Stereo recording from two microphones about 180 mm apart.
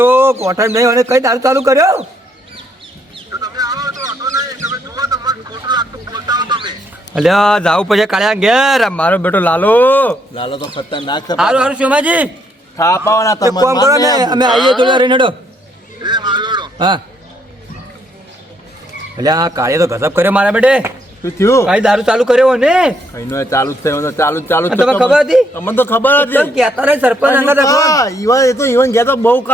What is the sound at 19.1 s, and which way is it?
Speech, 20° right (ahead or behind).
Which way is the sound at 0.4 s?
15° right (ahead or behind).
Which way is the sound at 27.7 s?
20° left (ahead or behind).